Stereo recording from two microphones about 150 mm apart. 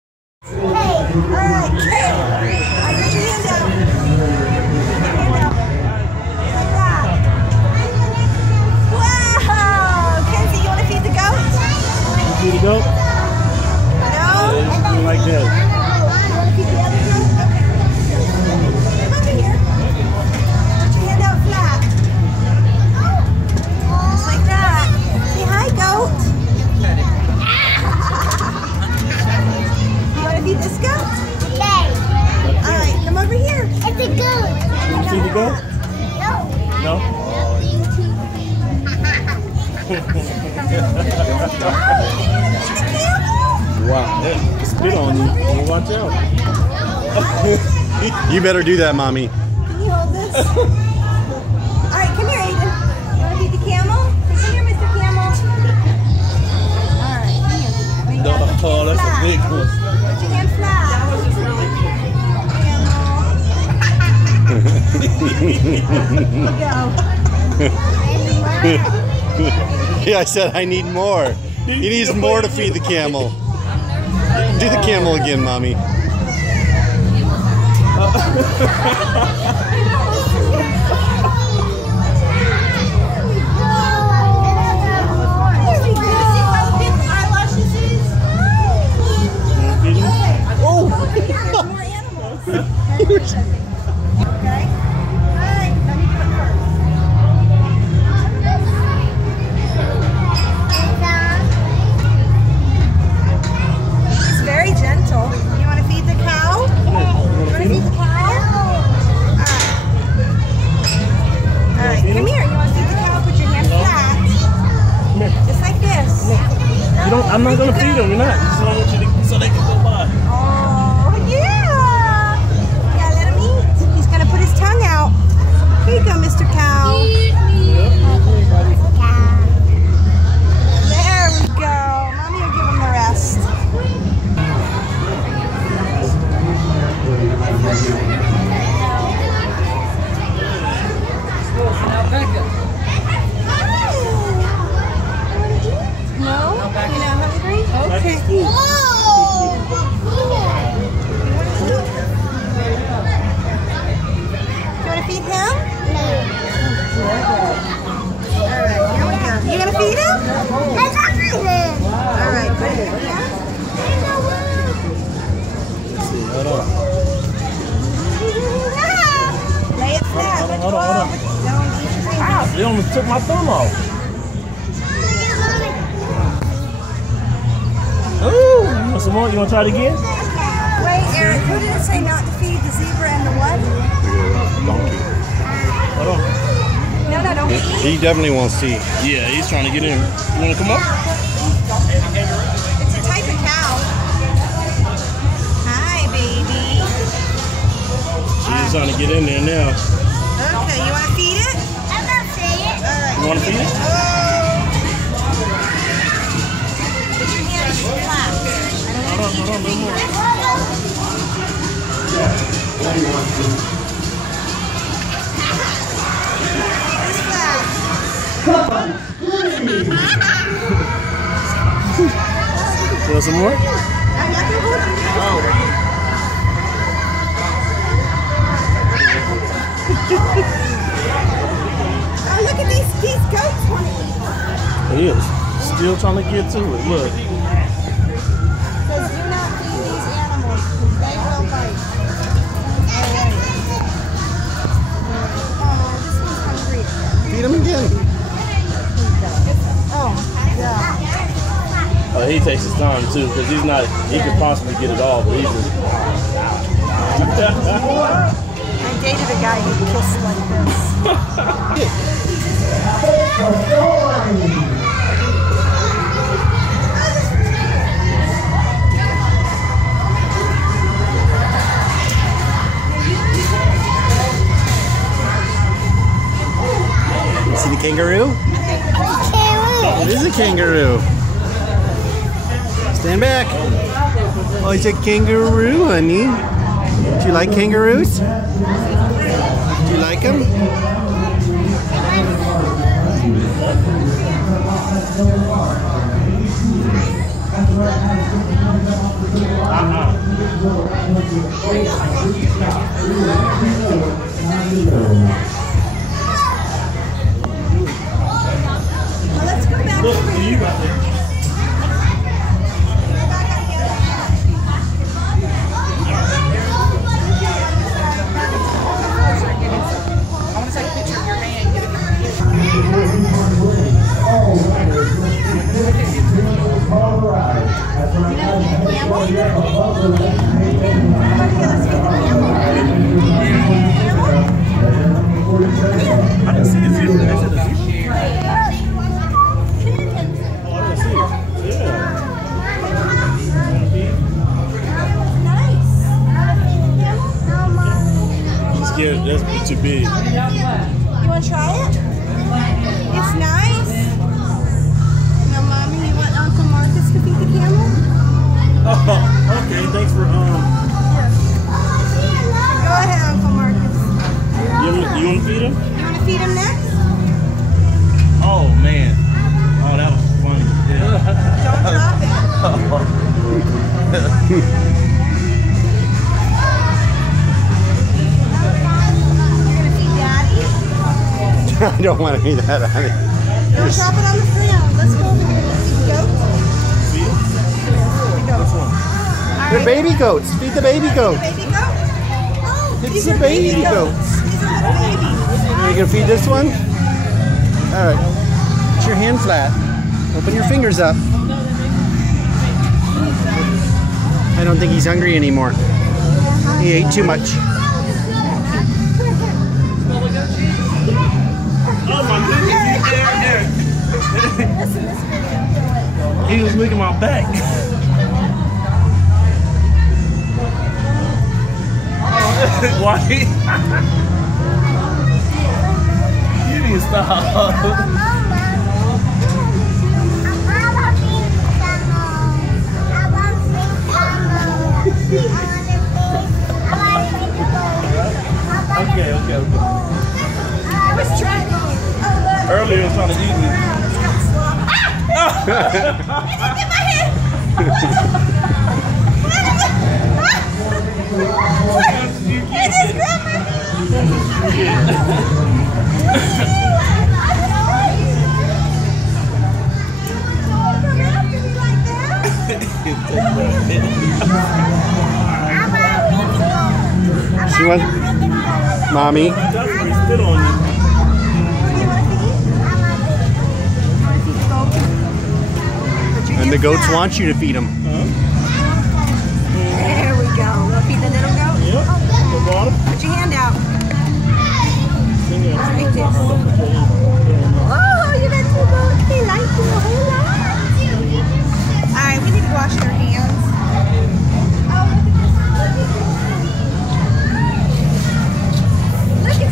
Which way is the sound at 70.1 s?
5° right (ahead or behind).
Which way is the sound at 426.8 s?
20° right (ahead or behind).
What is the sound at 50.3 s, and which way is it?
Speech, 35° left (ahead or behind).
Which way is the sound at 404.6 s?
10° right (ahead or behind).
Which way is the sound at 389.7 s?
Centre (ahead or behind).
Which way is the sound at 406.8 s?
15° right (ahead or behind).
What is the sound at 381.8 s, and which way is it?
Speech, 15° right (ahead or behind).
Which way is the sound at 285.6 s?
10° left (ahead or behind).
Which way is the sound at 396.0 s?
10° right (ahead or behind).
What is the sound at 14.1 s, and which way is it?
Vehicle, 20° right (ahead or behind).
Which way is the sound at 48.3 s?
5° right (ahead or behind).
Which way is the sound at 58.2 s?
45° left (ahead or behind).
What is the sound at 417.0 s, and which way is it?
Speech, centre (ahead or behind).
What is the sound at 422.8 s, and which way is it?
Speech, 10° right (ahead or behind).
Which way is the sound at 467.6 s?
5° right (ahead or behind).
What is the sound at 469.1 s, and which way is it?
Speech, 5° right (ahead or behind).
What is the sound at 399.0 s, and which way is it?
Speech, 25° right (ahead or behind).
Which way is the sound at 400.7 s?
20° right (ahead or behind).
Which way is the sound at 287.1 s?
15° left (ahead or behind).